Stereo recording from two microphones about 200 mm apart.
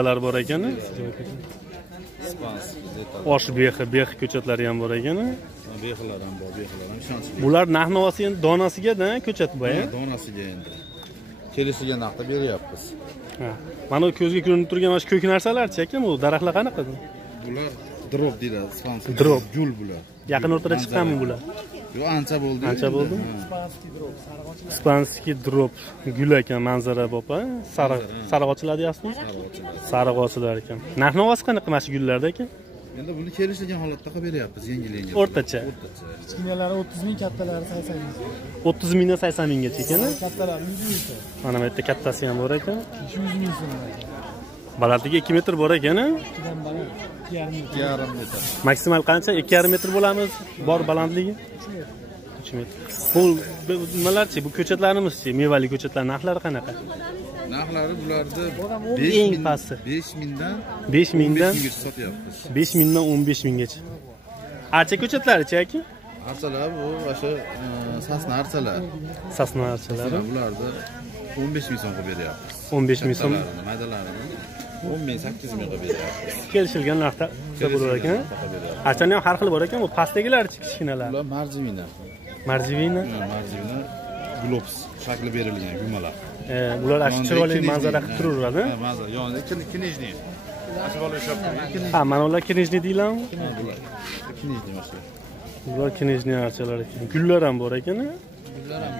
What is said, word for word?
bor ekan. Osh behi, behi ko'chatlari ham bor ekan. Behilar ham bor, behilar ham ishonchli. Bular narx-navosi endi donasiga-da ko'chat boy. Donasiga endi. Kelisiga narxda beryapmiz. Ha. Mana bu ko'zga ko'rinib turgan mana shu ko'k narsalar-chi aka, bu daraxtlar qanaqa? Bular drop deyiladi, ispanskiy. Drop, gul bular. Yaqin o'rtada chiqqanmi bular? Yo'q, ancha bo'ldi. Ancha bo'ldi. Ispanskiy drop, sarig'och. Ispanskiy drop gul ekan, manzara bopa. Sariq, sarig'ochlar deyapsizmi? Sarig'ochlar. Sarig'ochlar ekan. Narx-navosi qanaqa mana shu gullarda aka? Endi buni kelishgan holatda qilib beryapmiz, yengil-yengil. O'rtacha. O'rtacha. Kichkinalari o'ttiz ming, kattalari sakson ming. o'ttiz mingdan sakson minggacha ekan. Kattalari yuz ming so'm. Mana bu yerda kattasi ham bor ekan. ikki yuz ming so'm. Balandligi ikki metr bor ekan. ikki dan baland. ikki yarim metr. Maksimal qancha? ikki yarim metr bo'lamiz. Bor balandligi? uch metr. Bu nimalarchi? Bu ko'chatlarimizchi? Mevali ko'chatlar narxlari qanaqa? Narxlari bularda eng pasti besh mingdan besh mingdan sotyapmiz. besh mingdan o'n besh minggacha. Archa ko'chatlari-chi aka? Archalar bu o'sha sasna archalar. Sasna archalari. Bularda o'n besh ming so'm qilib beryapmiz. o'n besh ming so'm. Maydalarini o'n ming, sakkiz ming qilib beryapmiz. Kelishilgan narxda bo'lar ekan. Archaning ham har xil bor ekan, bu pastdagilar-chi, kichkinalar. Bular marjivina. Marjivina? Marjivina. Globus shakli berilgan gumalar. E, bular ashi chiroyli manzara qilib turaveradi. Ha, manzara. Yonida knijniy. Ashi bola ishab turgan. Ha, mana ular knijniy deylarmi? Bular. Knijniy mana shu. Bular knijniy archalar ekan. Gullar ham bor ekan. Gullar ham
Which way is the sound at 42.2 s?
20° left (ahead or behind).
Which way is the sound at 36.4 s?
20° left (ahead or behind).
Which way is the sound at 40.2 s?
20° left (ahead or behind).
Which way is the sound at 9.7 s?
45° left (ahead or behind).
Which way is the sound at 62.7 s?
30° right (ahead or behind).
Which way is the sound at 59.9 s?
55° left (ahead or behind).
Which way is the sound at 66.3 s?
40° right (ahead or behind).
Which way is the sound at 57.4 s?
55° left (ahead or behind).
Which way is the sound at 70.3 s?
55° right (ahead or behind).